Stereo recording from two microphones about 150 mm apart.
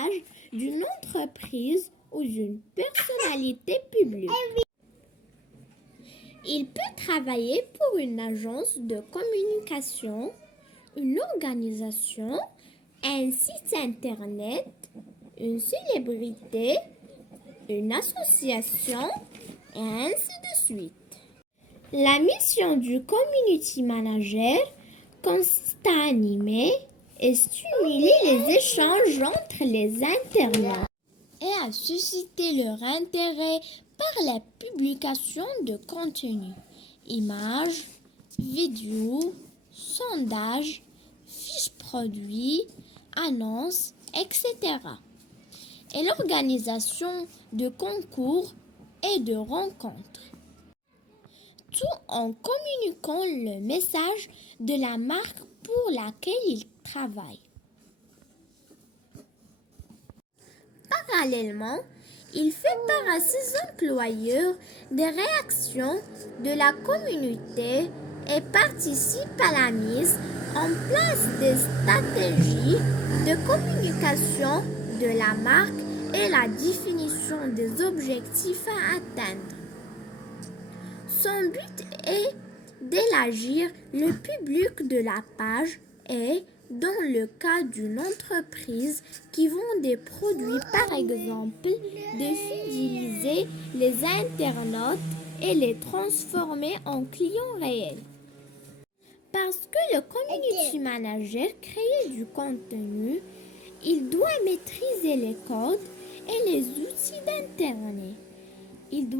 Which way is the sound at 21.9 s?
50° left (ahead or behind).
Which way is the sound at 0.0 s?
55° left (ahead or behind).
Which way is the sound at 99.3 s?
50° left (ahead or behind).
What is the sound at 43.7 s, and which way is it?
A child's voice, 50° left (ahead or behind).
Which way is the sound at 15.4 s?
35° left (ahead or behind).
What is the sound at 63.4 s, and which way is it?
A woman's voice, 35° left (ahead or behind).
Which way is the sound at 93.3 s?
35° left (ahead or behind).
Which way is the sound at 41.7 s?
40° left (ahead or behind).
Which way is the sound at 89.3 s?
35° left (ahead or behind).